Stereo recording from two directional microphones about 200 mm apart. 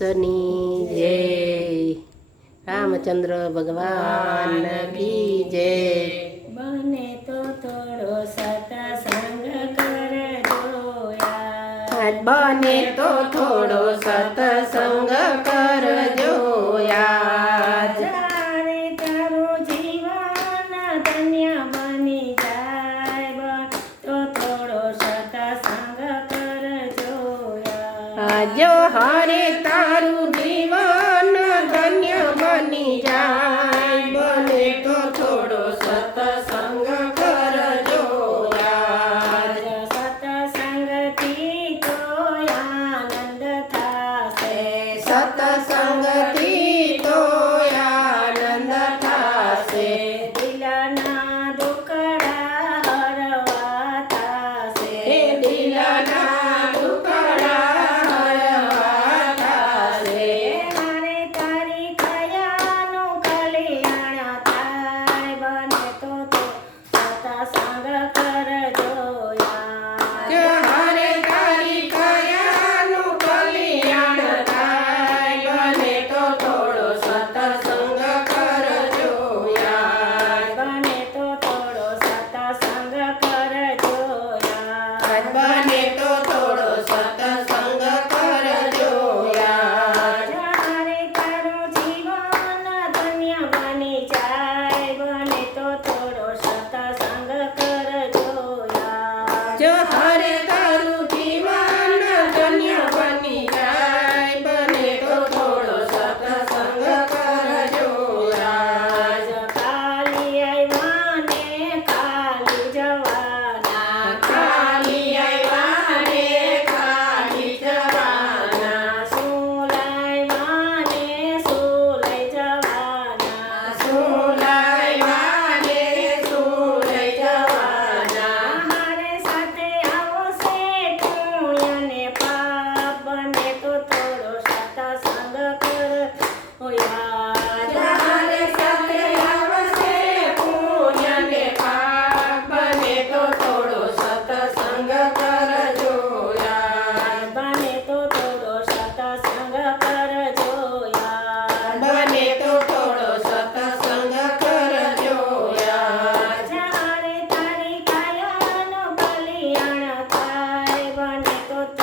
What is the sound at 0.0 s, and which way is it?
Mantra, centre (ahead or behind).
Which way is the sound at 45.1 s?
20° left (ahead or behind).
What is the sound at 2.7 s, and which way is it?
Speech, centre (ahead or behind).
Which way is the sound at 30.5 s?
5° left (ahead or behind).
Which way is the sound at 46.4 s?
20° left (ahead or behind).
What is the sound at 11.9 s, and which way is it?
Carnatic music, 10° left (ahead or behind).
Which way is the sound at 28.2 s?
5° left (ahead or behind).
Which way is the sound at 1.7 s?
Centre (ahead or behind).